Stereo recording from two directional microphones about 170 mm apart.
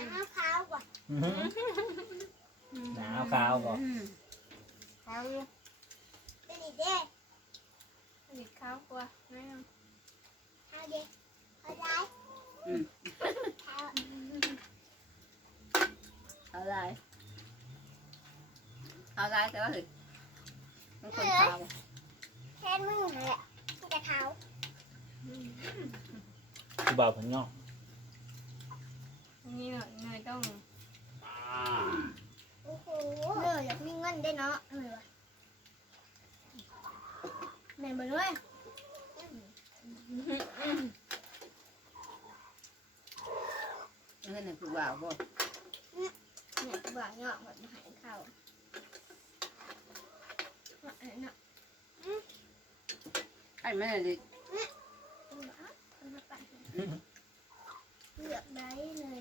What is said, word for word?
หนาวขาวกว่าหนาวขาวกว่าขาวเป็นอีเด้เป็นอีขาวกว่าไม่เอาขาวเด็กขาวได้ขาวขาวได้ขาวได้แต่ว่าถึงมันคนขาวแค่มึงเลยอ่ะแต่ขาวกูบ่าวผันงอกนี่เนยเนยต้องโอ้โหเนยอยากมีเงินได้เนาะเนยวะแม่บ่ด้วยเงินน่ะกูบ่าวบ่เนี่ยกูบ่าวงอกแบบมาหายข้าวไอ้แม่ดิเลือกได้เลย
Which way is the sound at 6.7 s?
15° right (ahead or behind).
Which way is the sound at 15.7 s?
5° right (ahead or behind).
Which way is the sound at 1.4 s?
15° left (ahead or behind).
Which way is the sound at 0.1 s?
15° right (ahead or behind).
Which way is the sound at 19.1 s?
5° right (ahead or behind).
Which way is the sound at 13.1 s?
5° right (ahead or behind).